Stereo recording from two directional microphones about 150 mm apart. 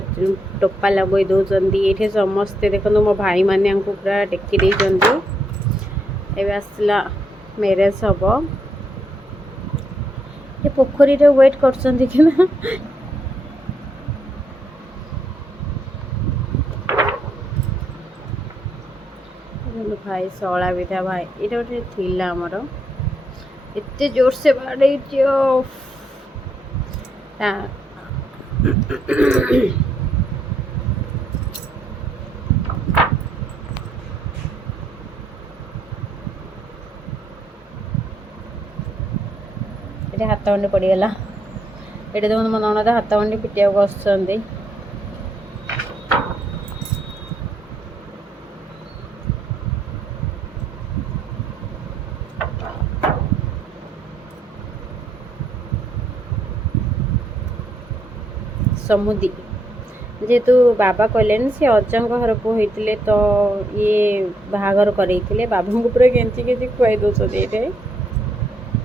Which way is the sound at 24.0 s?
Centre (ahead or behind).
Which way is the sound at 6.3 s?
Centre (ahead or behind).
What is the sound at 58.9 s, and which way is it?
A woman's voice, 10° right (ahead or behind).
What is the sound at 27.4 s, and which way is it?
Speech, 5° right (ahead or behind).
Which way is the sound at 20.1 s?
Centre (ahead or behind).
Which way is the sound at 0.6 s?
5° right (ahead or behind).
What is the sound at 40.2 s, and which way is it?
A woman's voice, 5° right (ahead or behind).